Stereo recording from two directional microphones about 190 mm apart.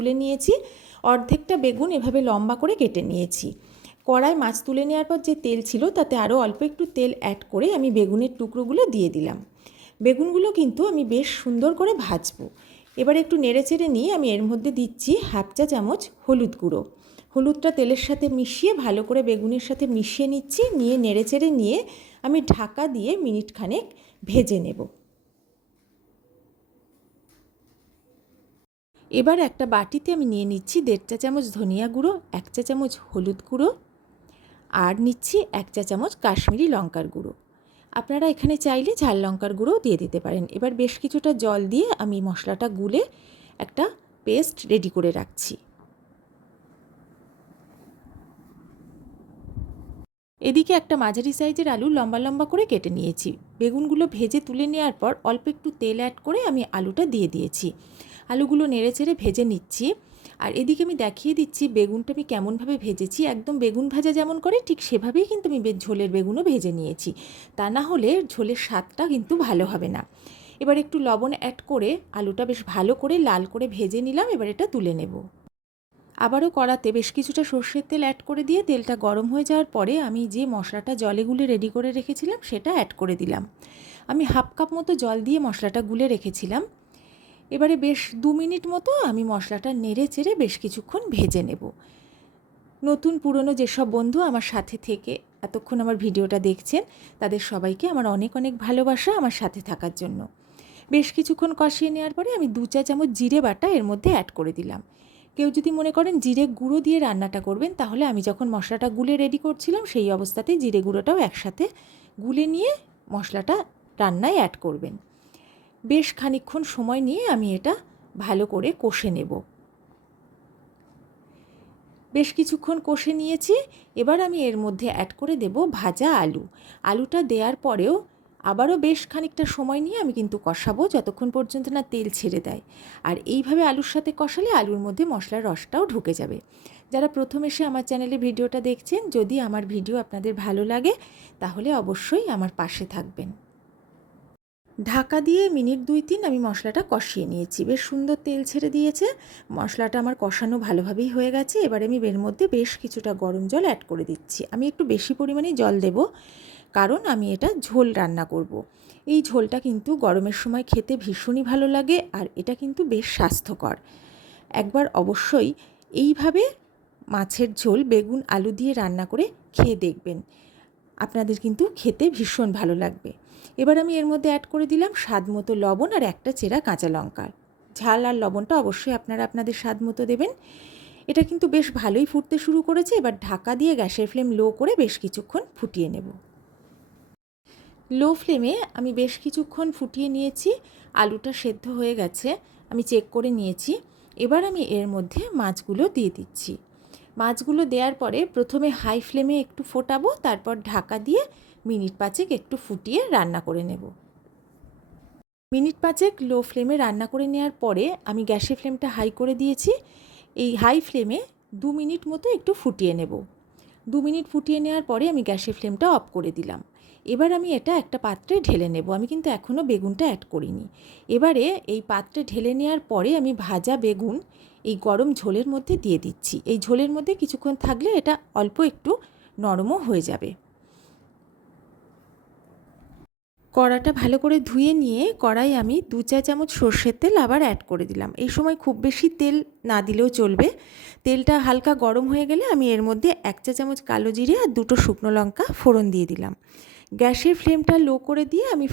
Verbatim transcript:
তুলে নিয়েছি, অর্ধেকটা বেগুন এভাবে লম্বা করে কেটে নিয়েছি। কড়াই মাছ তুলে নেওয়ার পর যে তেল ছিল তাতে আরও অল্প একটু তেল অ্যাড করে আমি বেগুনের টুকরোগুলো দিয়ে দিলাম। বেগুনগুলো কিন্তু আমি বেশ সুন্দর করে ভাজবো। এবার একটু নেড়ে চেড়ে নিয়ে আমি এর মধ্যে দিচ্ছি হাফ চা চামচ হলুদ গুঁড়ো। হলুদটা তেলের সাথে মিশিয়ে ভালো করে বেগুনের সাথে মিশিয়ে নিচ্ছি। নিয়ে নেড়ে চেড়ে নিয়ে আমি ঢাকা দিয়ে মিনিট খানেক ভেজে নেব। এবার একটা বাটিতে আমি নিয়ে নিচ্ছি দেড় চা চামচ ধনিয়া গুঁড়ো, এক চা চামচ হলুদ গুঁড়ো আর নিচ্ছি এক চা চামচ কাশ্মীরি লঙ্কার গুঁড়ো। আপনারা এখানে চাইলে ঝাল লঙ্কার গুঁড়োও দিয়ে দিতে পারেন। এবার বেশ কিছুটা জল দিয়ে আমি মশলাটা গুলে একটা পেস্ট রেডি করে রাখছি। এদিকে একটা মাঝারি সাইজের আলু লম্বা লম্বা করে কেটে নিয়েছি। বেগুনগুলো ভেজে তুলে নেওয়ার পর অল্প একটু তেল অ্যাড করে আমি আলুটা দিয়ে দিয়েছি। আলুগুলো নেড়ে চেড়ে ভেজে নিচ্ছি। আর এদিকে আমি দেখিয়ে দিচ্ছি বেগুনটা আমি কেমনভাবে ভেজেছি। একদম বেগুন ভাজা যেমন করে ঠিক সেভাবেই কিন্তু আমি ঝোলের বেগুনও ভেজে নিয়েছি, তা না হলে ঝোলের স্বাদটা কিন্তু ভালো হবে না। এবার একটু লবণ অ্যাড করে আলুটা বেশ ভালো করে লাল করে ভেজে নিলাম। এবার এটা তুলে নেব। আবারও কড়াতে বেশ কিছুটা সর্ষের তেল অ্যাড করে দিয়ে তেলটা গরম হয়ে যাওয়ার পরে আমি যে মশলাটা জলে গুলে রেডি করে রেখেছিলাম সেটা অ্যাড করে দিলাম। আমি হাফ কাপ মতো জল দিয়ে মশলাটা গুলে রেখেছিলাম। এবারে বেশ দু মিনিট মতো আমি মশলাটা নেড়ে চেড়ে বেশ কিছুক্ষণ ভেজে নেব। নতুন পুরনো যেসব বন্ধু আমার সাথে থেকে এতক্ষণ আমার ভিডিওটা দেখছেন তাদের সবাইকে আমার অনেক অনেক ভালোবাসা আমার সাথে থাকার জন্য। বেশ কিছুক্ষণ কষিয়ে নেওয়ার পরে আমি দু চা চামচ জিরে বাটা এর মধ্যে অ্যাড করে দিলাম। কেউ যদি মনে করেন জিরে গুঁড়ো দিয়ে রান্নাটা করবেন তাহলে আমি যখন মশলাটা গুলে রেডি করছিলাম সেই অবস্থাতেই জিরে গুঁড়োটাও একসাথে গুলে নিয়ে মশলাটা রান্নায় অ্যাড করবেন। বেশ খানিকক্ষণ সময় নিয়ে আমি এটা ভালো করে কষে নেব। বেশ কিছুক্ষণ কষে নিয়েছি। এবার আমি এর মধ্যে অ্যাড করে দেব ভাজা আলু। আলুটা দেওয়ার পরেও আবারও বেশ খানিকটা সময় নিয়ে আমি কিন্তু কষাবো যতক্ষণ পর্যন্ত না তেল ছেড়ে দেয়। আর এইভাবে আলুর সাথে কষালে আলুর মধ্যে মশলার রসটাও ঢুকে যাবে। যারা প্রথম এসে আমার চ্যানেলে ভিডিওটা দেখছেন, যদি আমার ভিডিও আপনাদের ভালো লাগে তাহলে অবশ্যই আমার পাশে থাকবেন। ঢাকা দিয়ে মিনিট দুই তিন আমি মশলাটা কষিয়ে নিয়েছি। বেশ সুন্দর তেল ছেড়ে দিয়েছে। মশলাটা আমার কষানো ভালোভাবেই হয়ে গেছে। এবার আমি এর মধ্যে বেশ কিছুটা গরম জল অ্যাড করে দিচ্ছি। আমি একটু বেশি পরিমাণে জল দেব, কারণ আমি এটা ঝোল রান্না করব। এই ঝোলটা কিন্তু গরমের সময় খেতে ভীষণই ভালো লাগে আর এটা কিন্তু বেশ স্বাস্থ্যকর। একবার অবশ্যই এইভাবে মাছের ঝোল বেগুন আলু দিয়ে রান্না করে খেয়ে দেখবেন, আপনাদের কিন্তু খেতে ভীষণ ভালো লাগবে। এবার আমি এর মধ্যে অ্যাড করে দিলাম স্বাদ মতো লবণ আর একটা চেরা কাঁচা লঙ্কা। ঝাল আর লবণটা অবশ্যই আপনারা আপনাদের স্বাদ মতো দেবেন। এটা কিন্তু বেশ ভালোই ফুটতে শুরু করেছে। এবার ঢাকা দিয়ে গ্যাসের ফ্লেম লো করে বেশ কিছুক্ষণ ফুটিয়ে নেব। লো ফ্লেমে আমি বেশ কিছুক্ষণ ফুটিয়ে নিয়েছি। আলুটা সেদ্ধ হয়ে গেছে, আমি চেক করে নিয়েছি। এবার আমি এর মধ্যে মাছগুলো দিয়ে দিচ্ছি। মাছগুলো দেওয়ার পরে প্রথমে হাই ফ্লেমে একটু ফোটাবো, তারপর ঢাকা দিয়ে মিনিট পাঁচেক একটু ফুটিয়ে রান্না করে নেব। মিনিট পাঁচেক লো ফ্লেমে রান্না করে নেওয়ার পরে আমি গ্যাসের ফ্লেমটা হাই করে দিয়েছি। এই হাই ফ্লেমে দু মিনিট মতো একটু ফুটিয়ে নেব। দু মিনিট ফুটিয়ে নেওয়ার পরে আমি গ্যাসের ফ্লেমটা অফ করে দিলাম। এবার আমি এটা একটা পাত্রে ঢেলে নেব। আমি কিন্তু এখনও বেগুনটা অ্যাড করিনি। এবারে এই পাত্রে ঢেলে নেওয়ার পরে আমি ভাজা বেগুন এই গরম ঝোলের মধ্যে দিয়ে দিচ্ছি। এই ঝোলের মধ্যে কিছুক্ষণ থাকলে এটা অল্প একটু নরমও হয়ে যাবে। কড়াটা ভালো করে ধুয়ে নিয়ে কড়াই আমি দু চা চামচ সর্ষের তেল আবার অ্যাড করে দিলাম। এই সময় খুব বেশি তেল না দিলেও চলবে। তেলটা হালকা গরম হয়ে গেলে আমি এর মধ্যে এক চা চামচ কালো জিরে আর দুটো শুকনো লঙ্কা ফোড়ন দিয়ে দিলাম। গ্যাসের ফ্লেমটা লো করে দিয়ে আমি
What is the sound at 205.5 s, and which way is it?
A woman's voice, 45° right (ahead or behind).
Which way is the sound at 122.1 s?
35° right (ahead or behind).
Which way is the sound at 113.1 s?
35° right (ahead or behind).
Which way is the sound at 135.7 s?
40° right (ahead or behind).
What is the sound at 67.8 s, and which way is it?
A woman's voice, 40° right (ahead or behind).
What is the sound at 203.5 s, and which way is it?
A woman's voice, 40° right (ahead or behind).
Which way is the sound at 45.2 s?
35° right (ahead or behind).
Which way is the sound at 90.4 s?
40° right (ahead or behind).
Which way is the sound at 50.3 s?
45° right (ahead or behind).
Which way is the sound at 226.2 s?
40° right (ahead or behind).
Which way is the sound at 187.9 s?
35° right (ahead or behind).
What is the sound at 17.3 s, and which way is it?
A woman's voice, 25° right (ahead or behind).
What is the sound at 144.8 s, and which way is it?
A woman's voice, 45° right (ahead or behind).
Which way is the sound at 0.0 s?
35° right (ahead or behind).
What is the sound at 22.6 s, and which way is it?
A woman's voice, 35° right (ahead or behind).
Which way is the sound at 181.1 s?
40° right (ahead or behind).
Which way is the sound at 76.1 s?
40° right (ahead or behind).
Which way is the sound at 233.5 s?
50° right (ahead or behind).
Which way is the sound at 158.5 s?
45° right (ahead or behind).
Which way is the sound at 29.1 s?
45° right (ahead or behind).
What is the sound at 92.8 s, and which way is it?
Speech, 35° right (ahead or behind).